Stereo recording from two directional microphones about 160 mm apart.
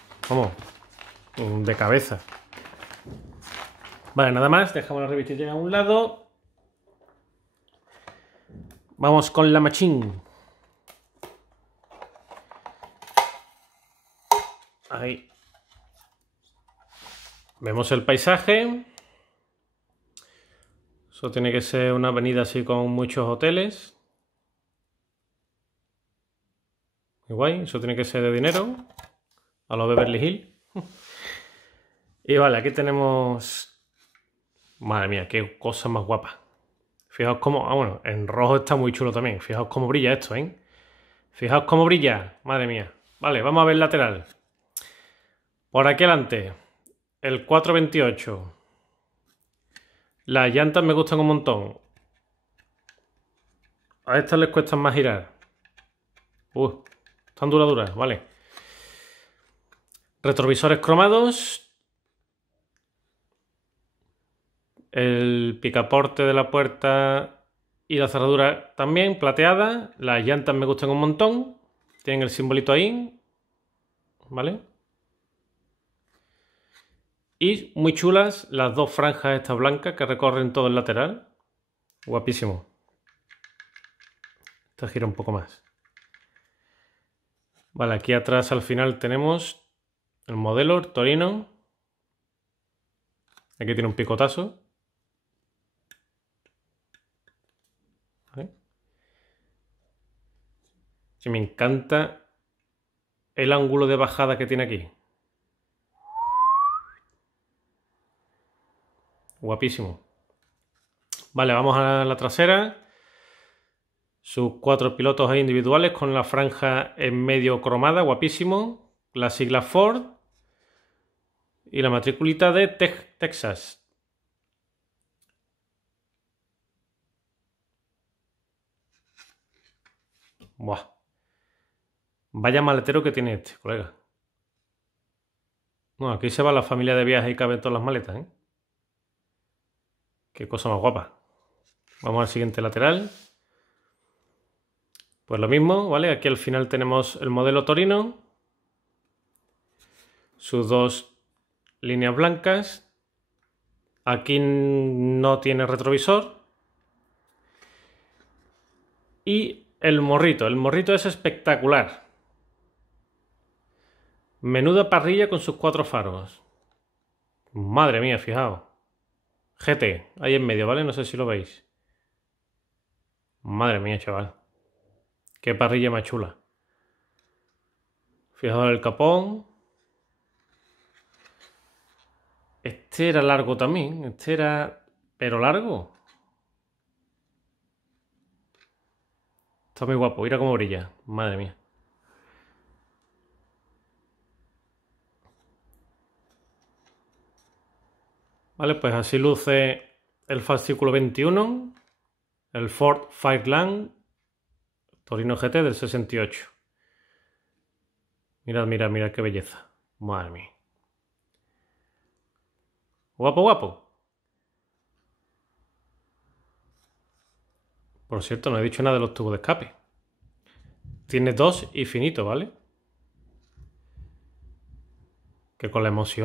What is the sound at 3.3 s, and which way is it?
Walk, 10° left (ahead or behind).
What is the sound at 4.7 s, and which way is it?
Speech, centre (ahead or behind).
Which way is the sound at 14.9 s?
20° right (ahead or behind).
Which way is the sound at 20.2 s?
5° right (ahead or behind).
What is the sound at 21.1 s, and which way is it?
Speech, 5° right (ahead or behind).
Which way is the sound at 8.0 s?
10° right (ahead or behind).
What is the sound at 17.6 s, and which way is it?
Speech, 10° right (ahead or behind).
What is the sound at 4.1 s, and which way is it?
Speech, 15° right (ahead or behind).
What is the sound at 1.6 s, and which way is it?
Speech, 20° right (ahead or behind).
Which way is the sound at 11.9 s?
5° right (ahead or behind).